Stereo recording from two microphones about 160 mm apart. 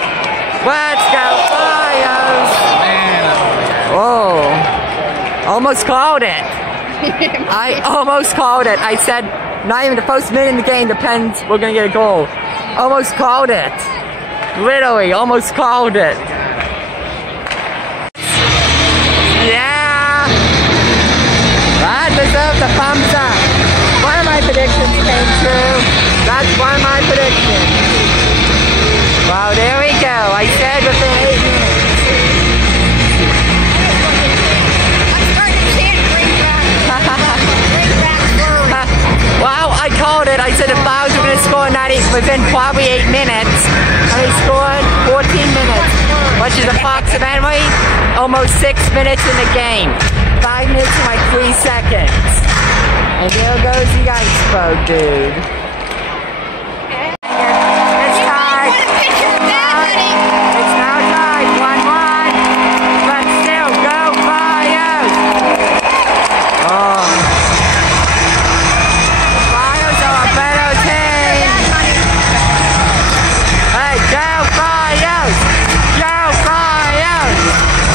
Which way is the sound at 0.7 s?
Centre (ahead or behind).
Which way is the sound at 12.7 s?
20° right (ahead or behind).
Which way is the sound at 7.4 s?
20° right (ahead or behind).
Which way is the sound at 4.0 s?
20° right (ahead or behind).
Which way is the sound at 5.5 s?
15° right (ahead or behind).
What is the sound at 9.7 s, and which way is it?
A woman's voice, 20° right (ahead or behind).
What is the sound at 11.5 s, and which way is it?
A man's voice, 5° right (ahead or behind).